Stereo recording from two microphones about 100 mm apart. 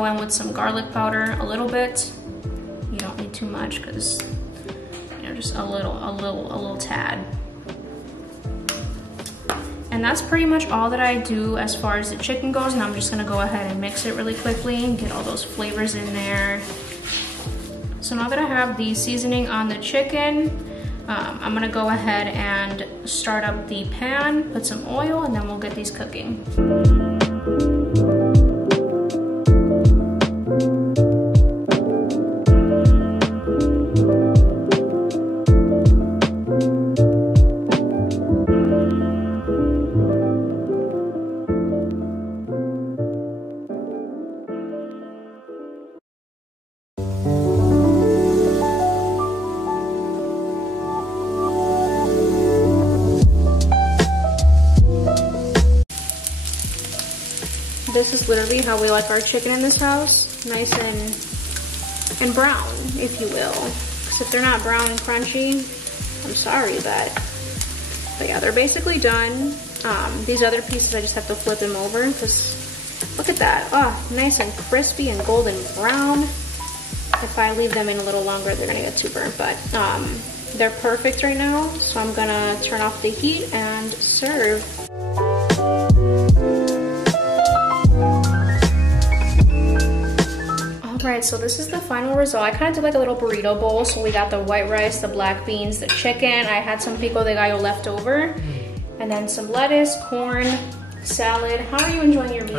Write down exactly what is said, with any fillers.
And with some garlic powder, a little bit. You don't need too much because, you know, just a little, a little, a little tad. And that's pretty much all that I do as far as the chicken goes. Now I'm just gonna go ahead and mix it really quickly and get all those flavors in there. So now that I have the seasoning on the chicken, um, I'm gonna go ahead and start up the pan, put some oil, and then we'll get these cooking. This is literally how we like our chicken in this house. Nice and, and brown, if you will. Because if they're not brown and crunchy, I'm sorry that. But yeah, they're basically done. Um, these other pieces, I just have to flip them over because look at that. Oh, nice and crispy and golden brown. If I leave them in a little longer, they're gonna get too burnt, but um, they're perfect right now. So I'm gonna turn off the heat and serve. Alright, so this is the final result. I kind of did like a little burrito bowl. So we got the white rice, the black beans, the chicken. I had some pico de gallo left over. And then some lettuce, corn, salad. How are you enjoying your meal?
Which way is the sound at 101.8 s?
15° left (ahead or behind).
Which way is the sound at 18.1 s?
10° left (ahead or behind).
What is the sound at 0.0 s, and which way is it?
A woman's voice, centre (ahead or behind).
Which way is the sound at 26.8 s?
Centre (ahead or behind).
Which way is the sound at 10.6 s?
5° left (ahead or behind).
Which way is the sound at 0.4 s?
10° left (ahead or behind).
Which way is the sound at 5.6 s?
5° left (ahead or behind).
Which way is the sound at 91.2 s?
Centre (ahead or behind).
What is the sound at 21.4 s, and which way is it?
A woman's voice, 5° left (ahead or behind).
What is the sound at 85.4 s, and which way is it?
Music, centre (ahead or behind).